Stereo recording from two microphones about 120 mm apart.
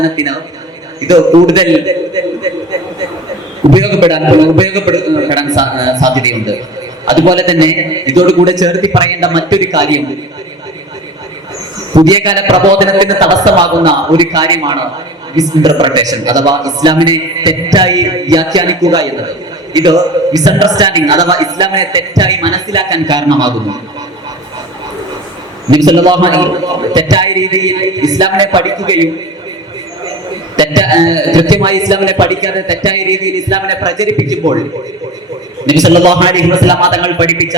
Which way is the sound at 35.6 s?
35° right (ahead or behind).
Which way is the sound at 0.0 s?
30° right (ahead or behind).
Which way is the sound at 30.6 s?
35° right (ahead or behind).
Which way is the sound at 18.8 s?
30° right (ahead or behind).